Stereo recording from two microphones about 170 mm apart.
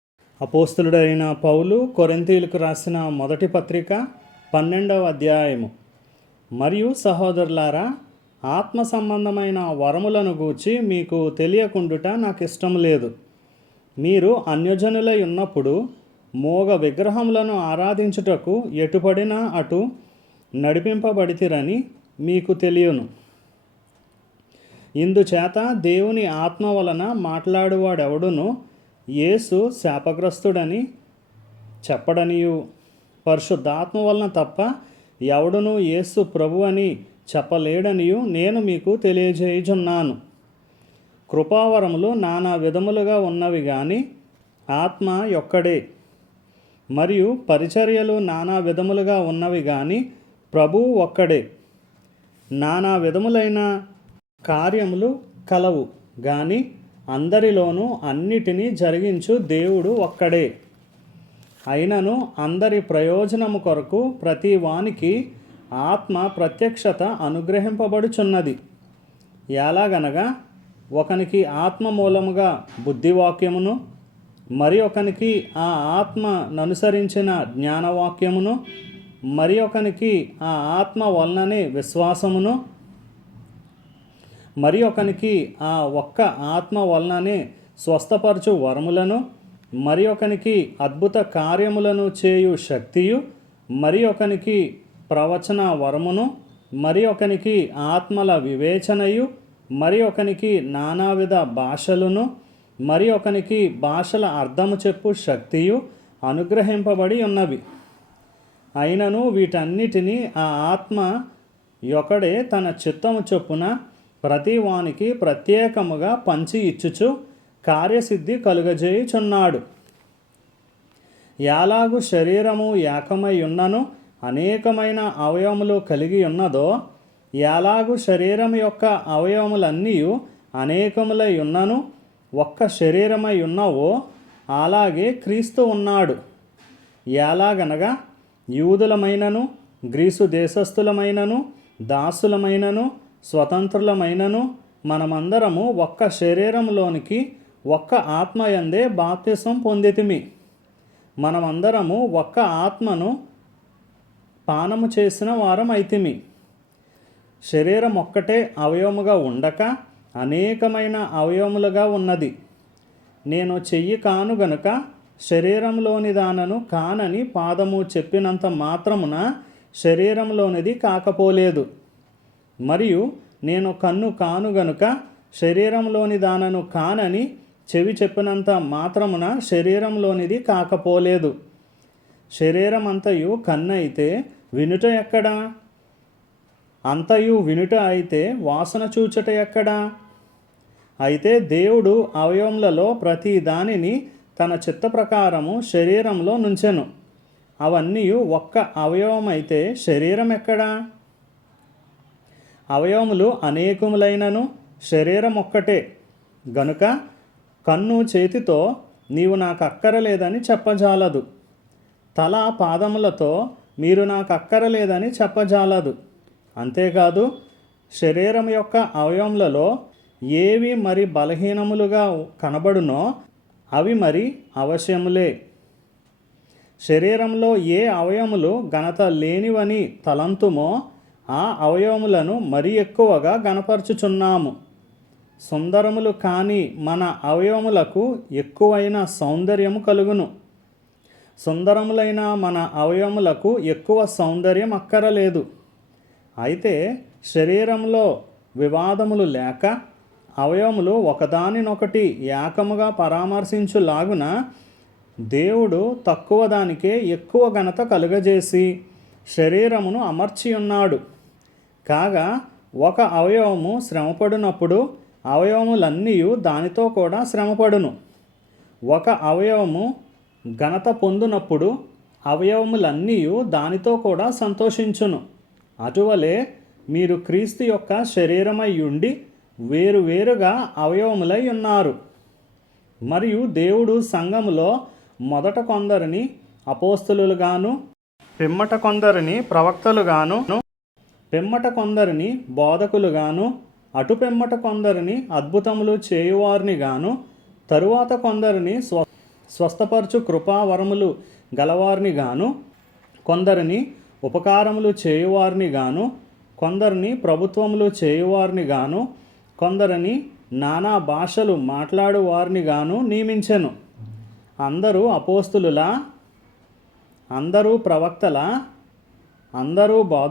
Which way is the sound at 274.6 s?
10° left (ahead or behind).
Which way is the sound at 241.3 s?
15° left (ahead or behind).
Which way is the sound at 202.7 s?
15° left (ahead or behind).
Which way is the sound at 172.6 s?
15° left (ahead or behind).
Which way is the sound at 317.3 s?
10° left (ahead or behind).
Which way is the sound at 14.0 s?
35° left (ahead or behind).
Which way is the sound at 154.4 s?
15° left (ahead or behind).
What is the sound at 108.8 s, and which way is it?
Speech, 15° left (ahead or behind).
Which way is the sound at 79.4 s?
25° left (ahead or behind).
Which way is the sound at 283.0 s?
15° left (ahead or behind).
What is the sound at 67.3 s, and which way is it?
A man's voice, 30° left (ahead or behind).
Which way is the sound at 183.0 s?
15° left (ahead or behind).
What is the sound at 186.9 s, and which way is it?
Speech, 15° left (ahead or behind).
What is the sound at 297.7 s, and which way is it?
Speech, 15° left (ahead or behind).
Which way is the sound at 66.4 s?
20° left (ahead or behind).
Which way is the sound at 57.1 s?
25° left (ahead or behind).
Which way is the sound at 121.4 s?
15° left (ahead or behind).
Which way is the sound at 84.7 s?
15° left (ahead or behind).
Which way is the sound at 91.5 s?
20° left (ahead or behind).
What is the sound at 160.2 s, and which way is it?
Speech, 15° left (ahead or behind).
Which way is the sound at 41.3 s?
30° left (ahead or behind).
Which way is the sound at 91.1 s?
15° left (ahead or behind).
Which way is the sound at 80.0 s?
15° left (ahead or behind).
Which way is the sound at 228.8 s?
15° left (ahead or behind).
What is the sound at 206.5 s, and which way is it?
Speech, 15° left (ahead or behind).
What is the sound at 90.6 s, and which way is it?
Speech, 30° left (ahead or behind).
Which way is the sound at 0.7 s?
30° left (ahead or behind).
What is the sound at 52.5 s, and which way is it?
Speech, 20° left (ahead or behind).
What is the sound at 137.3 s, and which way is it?
Speech, 15° left (ahead or behind).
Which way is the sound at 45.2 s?
20° left (ahead or behind).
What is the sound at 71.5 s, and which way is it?
Speech, 15° left (ahead or behind).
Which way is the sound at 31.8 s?
30° left (ahead or behind).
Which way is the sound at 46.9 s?
30° left (ahead or behind).